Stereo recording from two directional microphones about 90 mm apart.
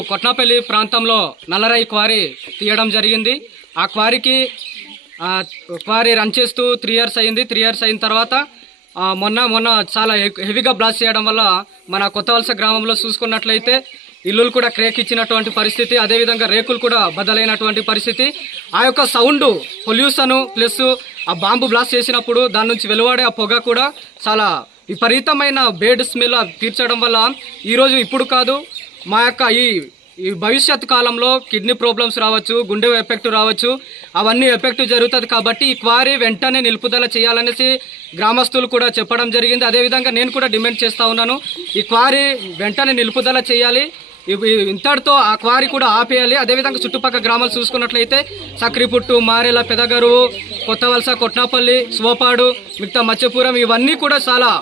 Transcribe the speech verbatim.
కొట్నాపల్లి ప్రాంతంలో నల్లరాయి క్వారీ తీయడం జరిగింది. ఆ క్వారీకి క్వారీ రన్ చేస్తూ త్రీ ఇయర్స్ అయింది. త్రీ ఇయర్స్ అయిన తర్వాత మొన్న మొన్న చాలా హెవీగా బ్లాస్ట్ చేయడం వల్ల మన కొత్తవలస గ్రామంలో చూసుకున్నట్లయితే ఇల్లులు కూడా క్రేక్ ఇచ్చినటువంటి పరిస్థితి, అదేవిధంగా రేకులు కూడా బద్దలైనటువంటి పరిస్థితి. ఆ యొక్క సౌండ్ పొల్యూషన్ ప్లస్ ఆ బాంబు బ్లాస్ట్ చేసినప్పుడు దాని నుంచి వెలువడే ఆ పొగ కూడా చాలా విపరీతమైన బేడ్ స్మెల్ తీర్చడం వల్ల ఈరోజు ఇప్పుడు కాదు మా యొక్క ఈ ఈ భవిష్యత్ కాలంలో కిడ్నీ ప్రాబ్లమ్స్ రావచ్చు, గుండె ఎఫెక్ట్ రావచ్చు, అవన్నీ ఎఫెక్ట్ జరుగుతుంది. కాబట్టి ఈ క్వారీ వెంటనే నిలుపుదల చేయాలనేసి గ్రామస్తులు కూడా చెప్పడం జరిగింది. అదేవిధంగా నేను కూడా డిమాండ్ చేస్తూ ఉన్నాను, ఈ క్వారీ వెంటనే నిలుపుదల చేయాలి, ఇంతటితో ఆ క్వారీ కూడా ఆపేయాలి. అదేవిధంగా చుట్టుపక్కల గ్రామాలు చూసుకున్నట్లయితే సక్రిపుట్టు, మారేల, పెదగరువు, కొత్తవలస, కొట్నాపల్లి, శివపాడు, మిగతా మత్స్యపురం ఇవన్నీ కూడా చాలా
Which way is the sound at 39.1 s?
25° left (ahead or behind).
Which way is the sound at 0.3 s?
25° left (ahead or behind).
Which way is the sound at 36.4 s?
25° left (ahead or behind).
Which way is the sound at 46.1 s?
30° left (ahead or behind).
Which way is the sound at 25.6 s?
25° left (ahead or behind).